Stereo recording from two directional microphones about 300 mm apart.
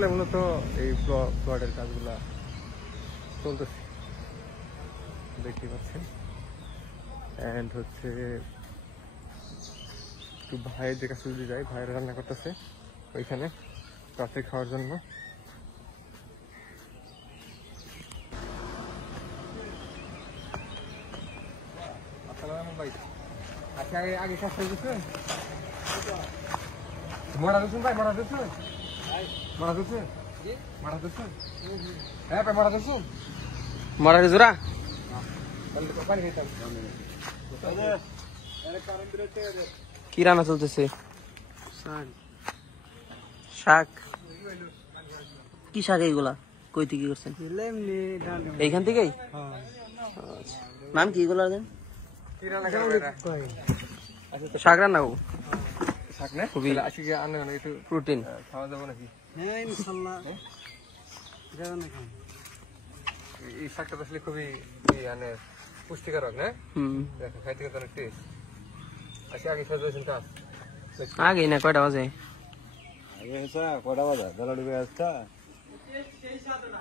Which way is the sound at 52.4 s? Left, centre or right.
Centre.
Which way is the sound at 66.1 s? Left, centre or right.
Centre.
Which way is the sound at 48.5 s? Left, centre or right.
Centre.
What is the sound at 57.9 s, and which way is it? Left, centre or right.
A man's voice, centre.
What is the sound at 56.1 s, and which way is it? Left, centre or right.
Speech, centre.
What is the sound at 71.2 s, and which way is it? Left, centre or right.
A man's voice, centre.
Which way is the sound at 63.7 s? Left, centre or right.
Centre.